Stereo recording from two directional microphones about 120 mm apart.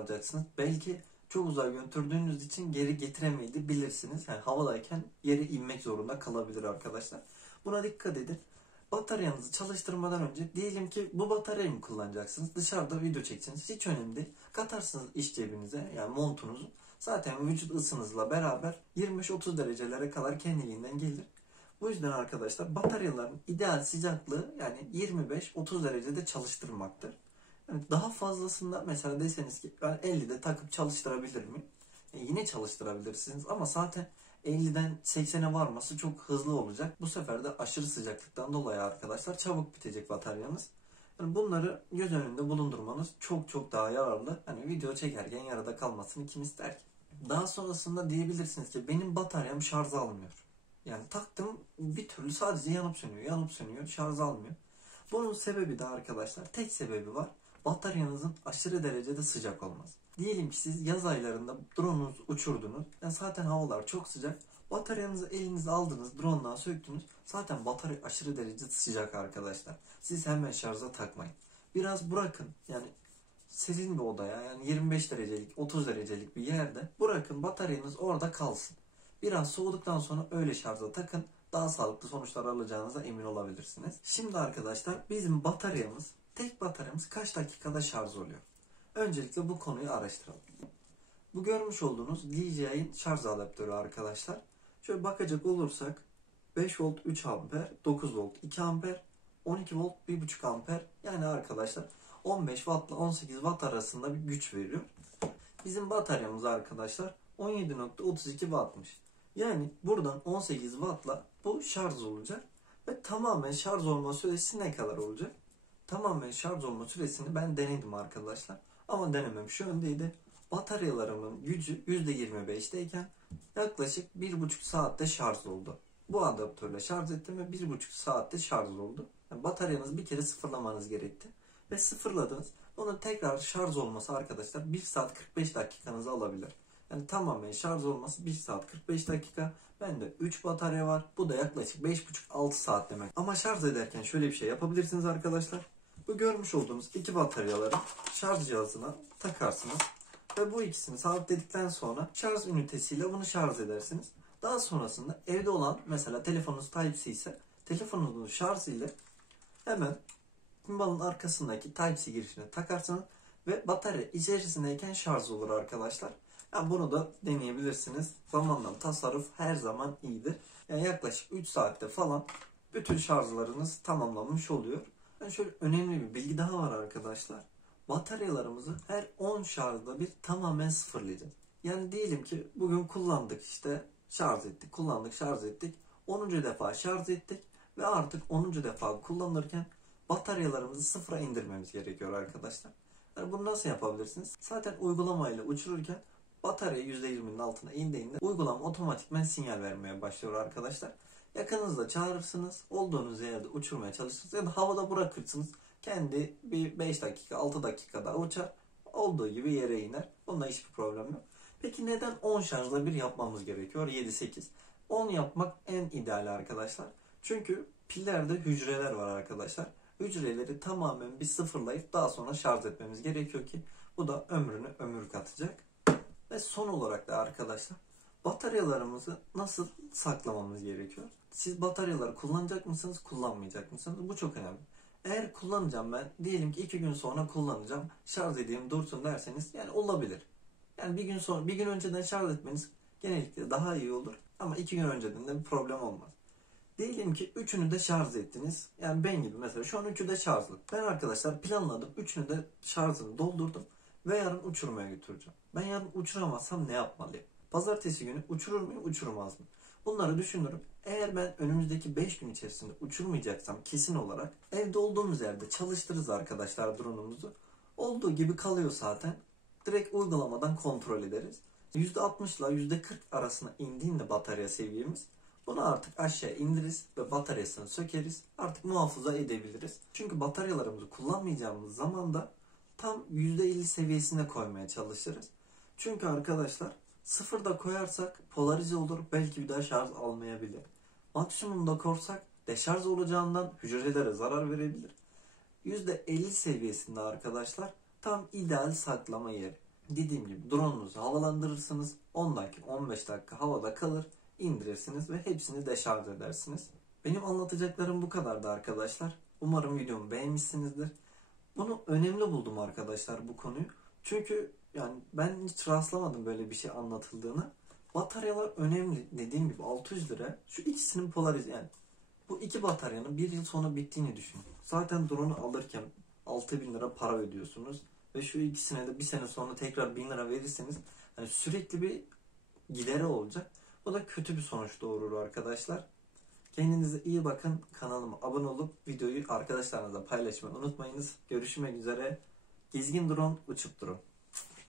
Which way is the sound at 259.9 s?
20° left (ahead or behind).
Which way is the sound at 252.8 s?
20° left (ahead or behind).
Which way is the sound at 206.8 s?
25° left (ahead or behind).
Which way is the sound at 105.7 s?
20° left (ahead or behind).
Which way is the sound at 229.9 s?
20° left (ahead or behind).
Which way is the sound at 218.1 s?
20° left (ahead or behind).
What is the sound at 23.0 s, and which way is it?
Speech, 20° left (ahead or behind).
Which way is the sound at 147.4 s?
Centre (ahead or behind).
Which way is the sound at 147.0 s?
20° left (ahead or behind).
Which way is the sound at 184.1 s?
20° left (ahead or behind).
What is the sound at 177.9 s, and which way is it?
Speech, 20° left (ahead or behind).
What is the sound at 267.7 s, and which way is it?
Speech, 25° left (ahead or behind).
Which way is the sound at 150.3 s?
25° left (ahead or behind).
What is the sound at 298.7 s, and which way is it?
Speech, 25° left (ahead or behind).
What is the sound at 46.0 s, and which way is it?
Speech, 20° left (ahead or behind).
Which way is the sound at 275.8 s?
20° left (ahead or behind).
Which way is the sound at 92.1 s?
20° left (ahead or behind).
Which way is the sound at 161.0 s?
25° left (ahead or behind).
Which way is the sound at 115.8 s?
25° left (ahead or behind).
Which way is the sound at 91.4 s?
25° left (ahead or behind).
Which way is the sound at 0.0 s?
20° left (ahead or behind).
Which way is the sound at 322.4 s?
20° left (ahead or behind).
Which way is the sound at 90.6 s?
Centre (ahead or behind).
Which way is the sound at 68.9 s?
20° left (ahead or behind).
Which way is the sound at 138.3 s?
20° left (ahead or behind).